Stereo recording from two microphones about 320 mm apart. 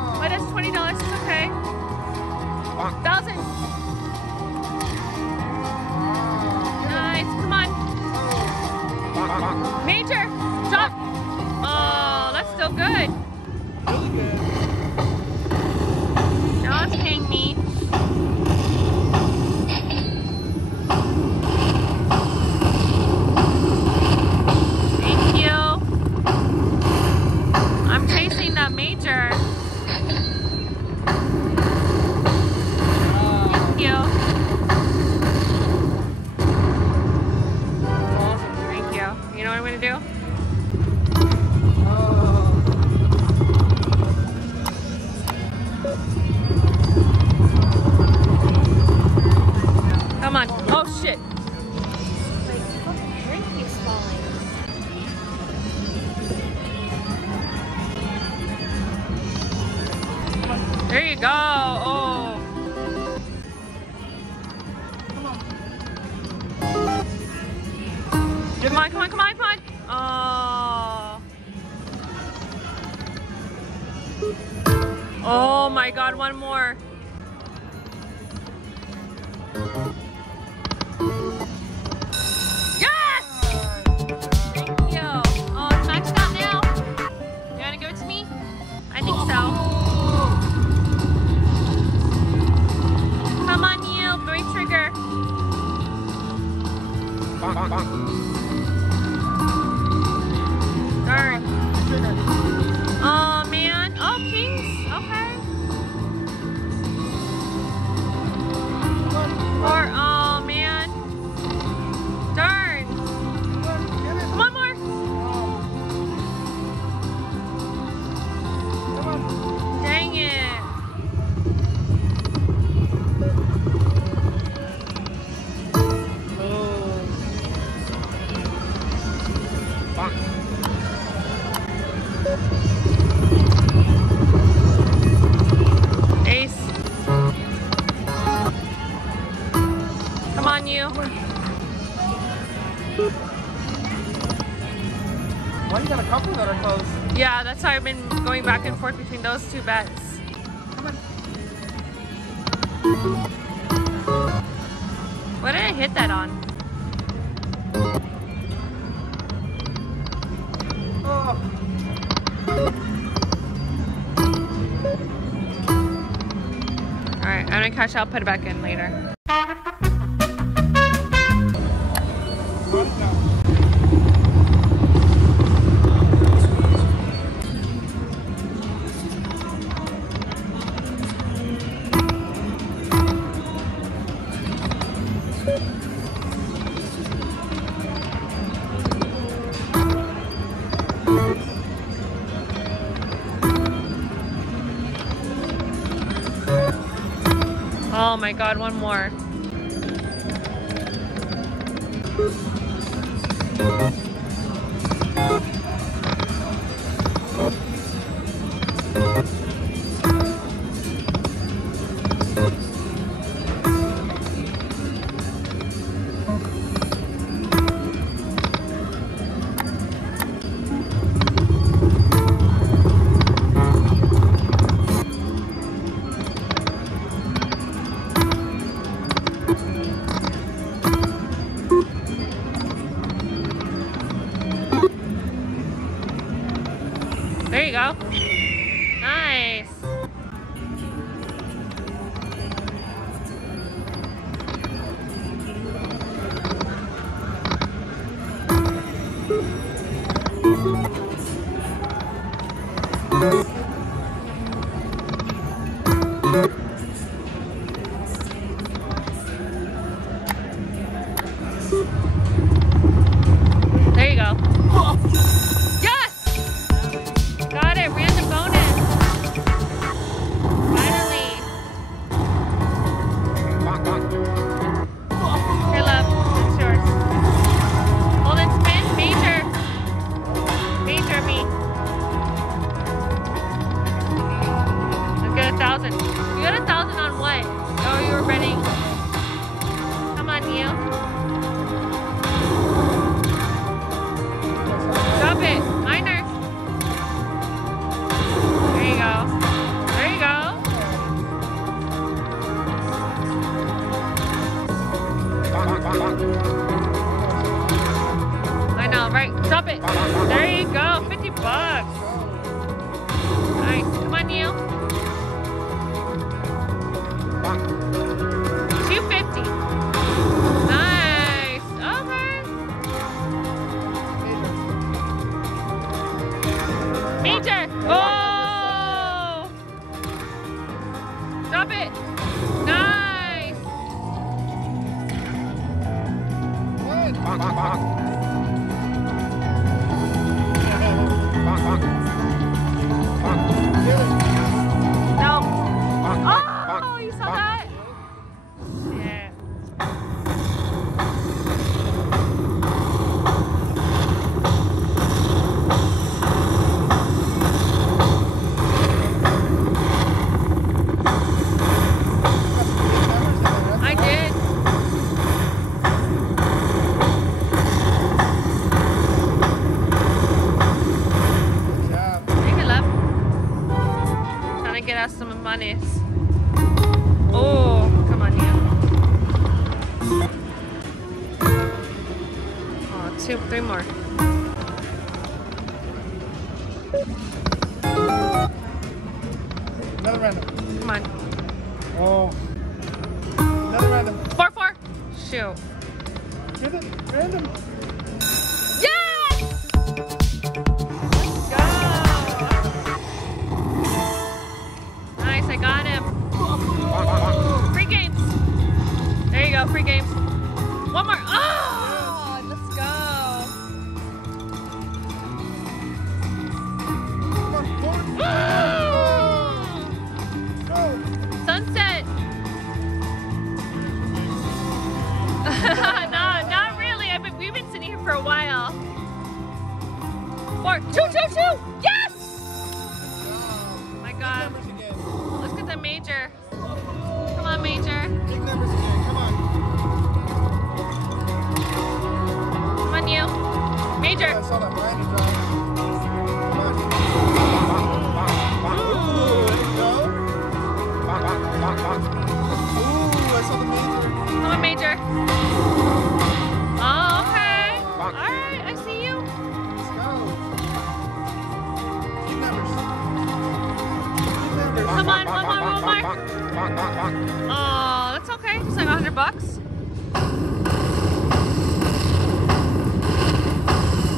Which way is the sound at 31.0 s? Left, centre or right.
Centre.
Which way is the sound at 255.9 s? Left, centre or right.
Centre.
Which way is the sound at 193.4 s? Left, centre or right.
Centre.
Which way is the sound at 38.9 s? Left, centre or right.
Centre.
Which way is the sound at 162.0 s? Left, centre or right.
Centre.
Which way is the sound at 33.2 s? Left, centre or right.
Centre.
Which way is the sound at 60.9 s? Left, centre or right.
Centre.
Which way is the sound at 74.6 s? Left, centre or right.
Centre.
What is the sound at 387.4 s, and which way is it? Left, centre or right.
Music, centre.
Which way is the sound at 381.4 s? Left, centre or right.
Centre.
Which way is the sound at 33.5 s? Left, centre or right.
Centre.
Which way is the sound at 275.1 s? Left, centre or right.
Centre.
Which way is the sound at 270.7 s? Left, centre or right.
Centre.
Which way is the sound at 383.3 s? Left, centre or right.
Centre.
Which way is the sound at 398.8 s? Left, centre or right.
Centre.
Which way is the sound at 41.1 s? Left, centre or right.
Centre.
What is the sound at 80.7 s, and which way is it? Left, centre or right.
Music, centre.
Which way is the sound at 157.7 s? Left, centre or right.
Centre.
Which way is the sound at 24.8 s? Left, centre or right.
Centre.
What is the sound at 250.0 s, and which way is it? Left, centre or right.
Music, centre.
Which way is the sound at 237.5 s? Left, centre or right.
Centre.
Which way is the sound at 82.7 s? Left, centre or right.
Centre.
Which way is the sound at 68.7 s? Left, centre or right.
Centre.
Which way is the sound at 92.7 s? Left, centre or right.
Centre.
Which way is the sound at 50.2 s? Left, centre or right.
Centre.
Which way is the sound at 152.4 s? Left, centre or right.
Centre.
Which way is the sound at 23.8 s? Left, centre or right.
Centre.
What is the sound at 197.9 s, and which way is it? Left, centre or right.
Speech, centre.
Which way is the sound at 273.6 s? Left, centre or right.
Centre.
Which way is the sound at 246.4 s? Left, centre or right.
Centre.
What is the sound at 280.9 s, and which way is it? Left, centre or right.
Music, centre.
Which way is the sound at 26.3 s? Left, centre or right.
Centre.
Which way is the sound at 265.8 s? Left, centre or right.
Centre.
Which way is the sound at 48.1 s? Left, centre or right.
Centre.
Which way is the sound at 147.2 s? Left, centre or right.
Centre.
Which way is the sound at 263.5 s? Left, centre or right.
Centre.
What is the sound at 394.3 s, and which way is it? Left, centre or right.
Vehicle, centre.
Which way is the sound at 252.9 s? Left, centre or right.
Centre.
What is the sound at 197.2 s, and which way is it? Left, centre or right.
Music, centre.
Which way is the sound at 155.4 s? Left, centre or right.
Centre.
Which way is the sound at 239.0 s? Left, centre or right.
Centre.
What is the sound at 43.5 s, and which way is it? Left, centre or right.
Music, centre.